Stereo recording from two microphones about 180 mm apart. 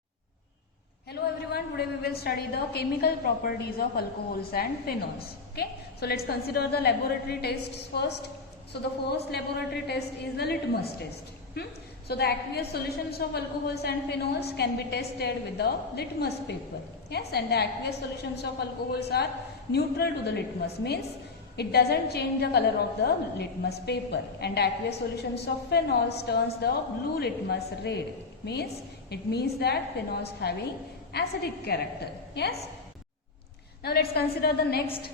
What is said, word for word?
Hello everyone, today we will study the chemical properties of alcohols and phenols. Okay, so let's consider the laboratory tests first. So the first laboratory test is the litmus test. Hmm? So the aqueous solutions of alcohols and phenols can be tested with the litmus paper. Yes, and the aqueous solutions of alcohols are neutral to the litmus, means it doesn't change the color of the litmus paper, and aqueous solutions of phenols turns the blue litmus red, means it means that phenols having acidic character. Yes. Now let's consider the next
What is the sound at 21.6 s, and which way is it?
A woman's voice, 65° left (ahead or behind).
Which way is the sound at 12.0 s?
65° left (ahead or behind).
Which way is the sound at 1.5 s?
60° left (ahead or behind).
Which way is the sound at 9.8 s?
65° left (ahead or behind).